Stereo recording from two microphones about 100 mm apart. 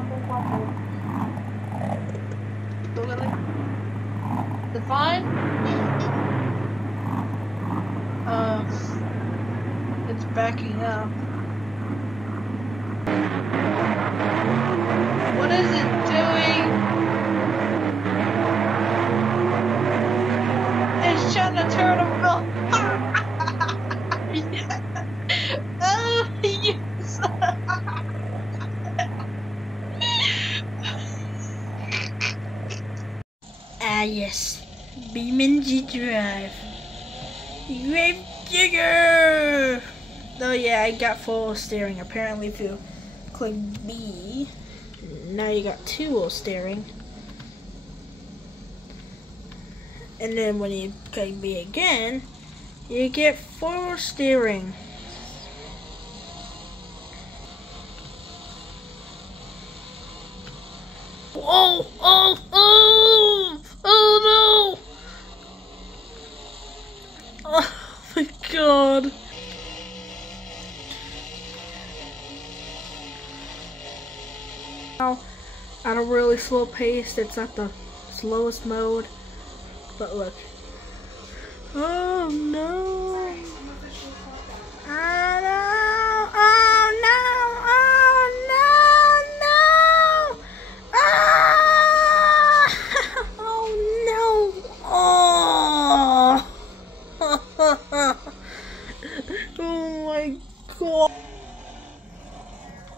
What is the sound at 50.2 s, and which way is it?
A woman's voice, 20° left (ahead or behind).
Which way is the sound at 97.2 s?
45° left (ahead or behind).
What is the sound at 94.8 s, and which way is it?
Baby cry, 30° left (ahead or behind).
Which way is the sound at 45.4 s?
45° left (ahead or behind).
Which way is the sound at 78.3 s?
30° left (ahead or behind).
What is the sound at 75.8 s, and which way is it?
Speech, 25° left (ahead or behind).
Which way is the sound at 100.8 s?
30° right (ahead or behind).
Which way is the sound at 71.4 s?
5° left (ahead or behind).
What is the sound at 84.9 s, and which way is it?
Cat, 20° left (ahead or behind).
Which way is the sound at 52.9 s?
10° left (ahead or behind).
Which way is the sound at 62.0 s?
Centre (ahead or behind).